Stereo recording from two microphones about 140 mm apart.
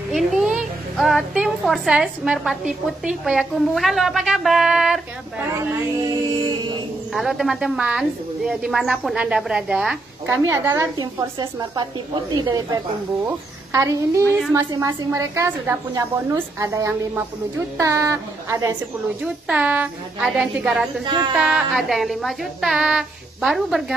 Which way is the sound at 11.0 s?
30° right (ahead or behind).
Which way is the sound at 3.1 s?
5° right (ahead or behind).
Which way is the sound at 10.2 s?
20° right (ahead or behind).